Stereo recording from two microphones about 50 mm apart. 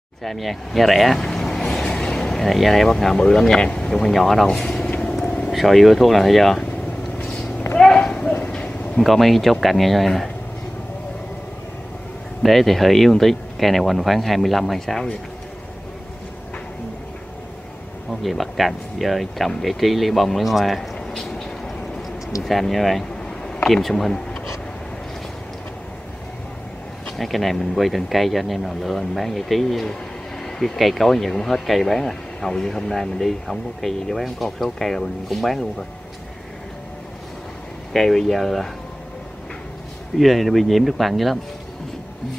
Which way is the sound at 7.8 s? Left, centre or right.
Centre.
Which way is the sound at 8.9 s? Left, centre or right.
Centre.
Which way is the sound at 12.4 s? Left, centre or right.
Centre.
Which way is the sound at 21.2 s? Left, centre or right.
Centre.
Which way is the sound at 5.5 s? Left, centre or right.
Centre.